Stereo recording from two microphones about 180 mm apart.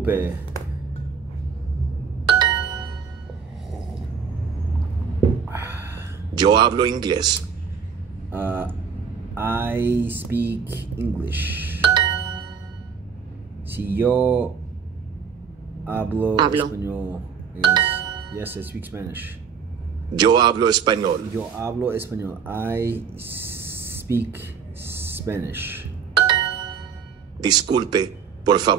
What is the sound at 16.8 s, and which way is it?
Speech, 10° right (ahead or behind).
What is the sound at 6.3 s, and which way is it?
A man's voice, 25° right (ahead or behind).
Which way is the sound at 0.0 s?
10° right (ahead or behind).